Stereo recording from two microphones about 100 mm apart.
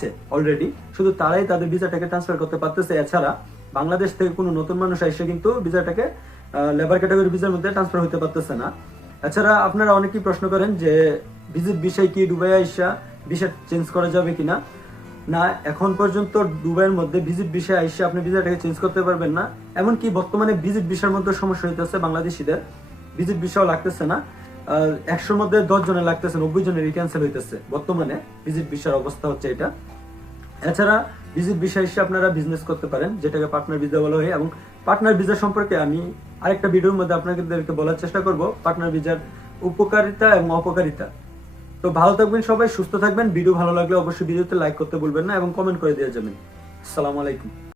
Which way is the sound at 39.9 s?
25° right (ahead or behind).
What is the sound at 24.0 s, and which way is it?
Speech, 25° right (ahead or behind).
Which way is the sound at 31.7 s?
20° right (ahead or behind).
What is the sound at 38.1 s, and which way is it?
Speech, 10° right (ahead or behind).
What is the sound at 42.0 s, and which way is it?
Speech, 25° right (ahead or behind).